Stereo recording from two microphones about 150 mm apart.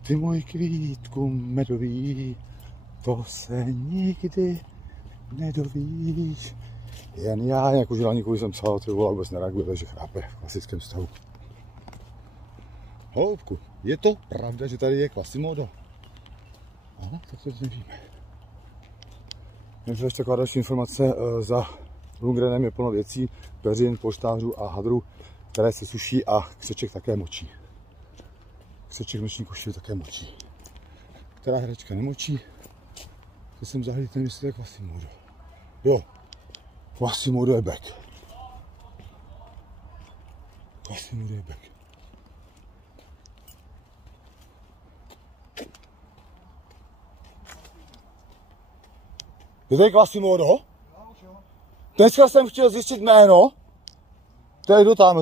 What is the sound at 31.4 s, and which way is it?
Speech, 90° right.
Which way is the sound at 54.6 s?
30° right (ahead or behind).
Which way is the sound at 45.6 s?
60° left (ahead or behind).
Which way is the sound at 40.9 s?
85° right.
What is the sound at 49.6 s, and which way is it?
Speech, 50° right (ahead or behind).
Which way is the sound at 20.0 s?
15° right (ahead or behind).